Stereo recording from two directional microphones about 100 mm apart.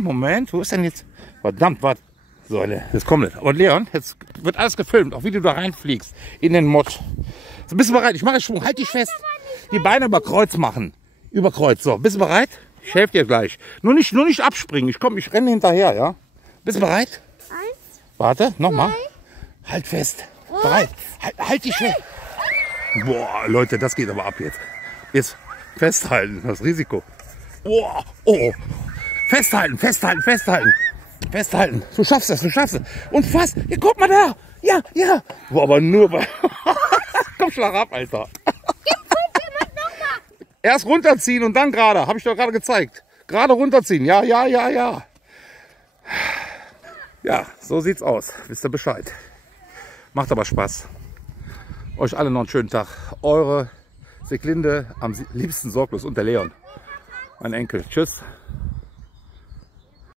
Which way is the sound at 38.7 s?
5° left (ahead or behind).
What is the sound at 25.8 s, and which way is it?
Speech, 5° left (ahead or behind).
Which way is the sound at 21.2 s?
20° right (ahead or behind).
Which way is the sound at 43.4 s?
5° right (ahead or behind).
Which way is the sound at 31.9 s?
40° left (ahead or behind).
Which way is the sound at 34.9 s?
30° left (ahead or behind).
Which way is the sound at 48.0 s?
15° left (ahead or behind).